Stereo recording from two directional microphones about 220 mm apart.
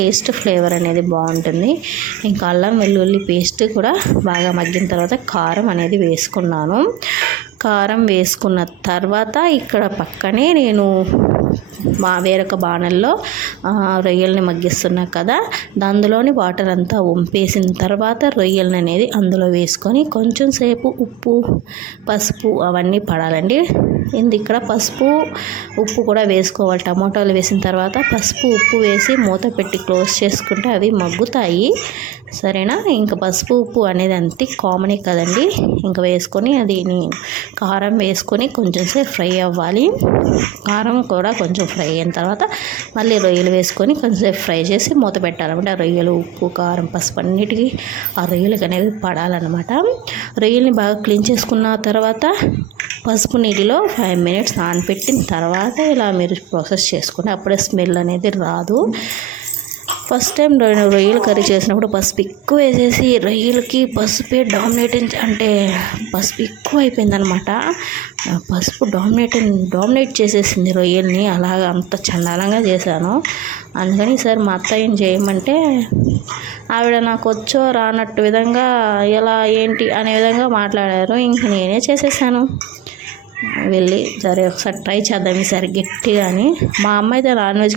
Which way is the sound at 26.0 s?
40° right (ahead or behind).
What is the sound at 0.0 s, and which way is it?
Speech, 35° right (ahead or behind).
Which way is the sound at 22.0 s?
40° right (ahead or behind).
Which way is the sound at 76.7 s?
35° right (ahead or behind).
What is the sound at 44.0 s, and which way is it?
Speech, 40° right (ahead or behind).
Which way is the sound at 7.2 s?
45° right (ahead or behind).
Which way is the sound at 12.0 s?
40° right (ahead or behind).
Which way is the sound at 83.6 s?
35° right (ahead or behind).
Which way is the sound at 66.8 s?
35° right (ahead or behind).